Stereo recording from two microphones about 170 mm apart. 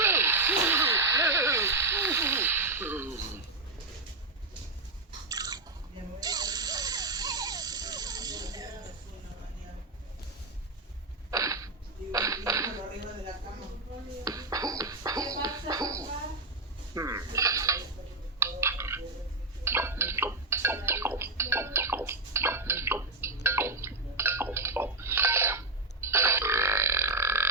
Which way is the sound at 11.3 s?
20° right (ahead or behind).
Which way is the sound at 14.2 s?
20° right (ahead or behind).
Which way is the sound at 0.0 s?
15° right (ahead or behind).